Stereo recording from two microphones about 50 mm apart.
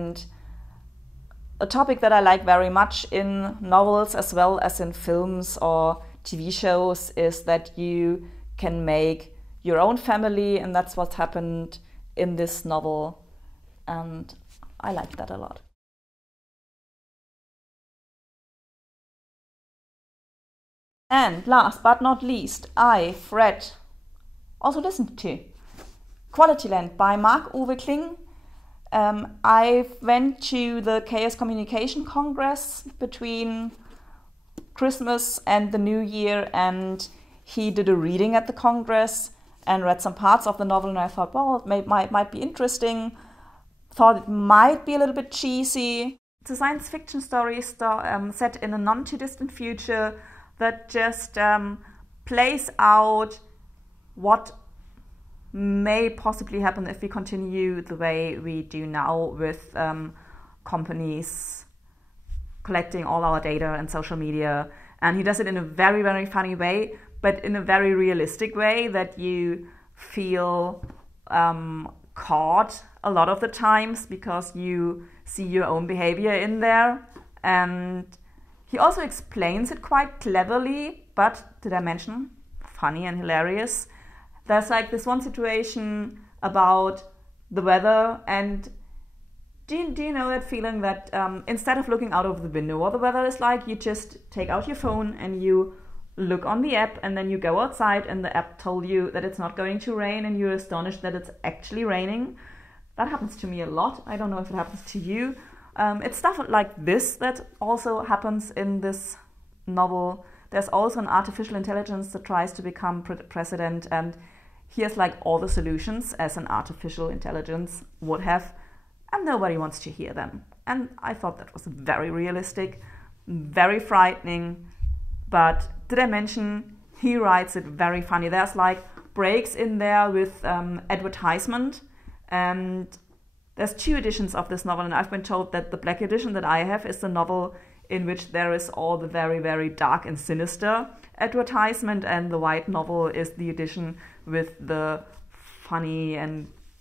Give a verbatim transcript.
And a topic that I like very much in novels as well as in films or T V shows is that you can make your own family, and that's what happened in this novel, and I like that a lot. And last but not least, I've read, also listened to, Quality Land by Marc-Uwe Kling. Um, I went to the Chaos Communication Congress between Christmas and the New Year, and he did a reading at the Congress and read some parts of the novel, and I thought, well, it may, might, might be interesting. Thought it might be a little bit cheesy. It's a science fiction story star, um, set in a non too distant future that just um, plays out what may possibly happen if we continue the way we do now with um, companies collecting all our data and social media. And he does it in a very, very funny way, but in a very realistic way that you feel um, caught a lot of the times because you see your own behavior in there. And he also explains it quite cleverly, but did I mention funny and hilarious? There's like this one situation about the weather, and do you, do you know that feeling that um, instead of looking out of the window what the weather is like, you just take out your phone and you look on the app, and then you go outside and the app told you that it's not going to rain and you're astonished that it's actually raining? That happens to me a lot. I don't know if it happens to you. Um, it's stuff like this that also happens in this novel. There's also an artificial intelligence that tries to become pre president, and he has like all the solutions as an artificial intelligence would have, and nobody wants to hear them. And I thought that was very realistic, very frightening. But did I mention he writes it very funny? There's like breaks in there with um, advertisement, and there's two editions of this novel, and I've been told that the black edition that I have is the novel in which there is all the very, very dark and sinister advertisement, and the white novel is the edition with the funny and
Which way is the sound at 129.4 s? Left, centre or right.
Centre.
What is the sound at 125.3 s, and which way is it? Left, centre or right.
Speech, right.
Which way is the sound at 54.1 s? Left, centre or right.
Centre.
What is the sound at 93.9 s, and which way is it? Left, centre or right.
A woman's voice, centre.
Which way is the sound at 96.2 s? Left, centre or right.
Right.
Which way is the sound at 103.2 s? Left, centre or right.
Centre.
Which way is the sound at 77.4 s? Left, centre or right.
Right.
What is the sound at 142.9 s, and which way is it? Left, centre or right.
Speech, right.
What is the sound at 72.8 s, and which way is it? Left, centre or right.
A woman's voice, right.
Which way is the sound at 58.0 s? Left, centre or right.
Right.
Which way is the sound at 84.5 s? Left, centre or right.
Right.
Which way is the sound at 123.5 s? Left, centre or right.
Right.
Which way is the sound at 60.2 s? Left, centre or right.
Right.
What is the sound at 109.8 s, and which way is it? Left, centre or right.
Speech, right.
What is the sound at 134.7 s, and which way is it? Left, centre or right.
Speech, right.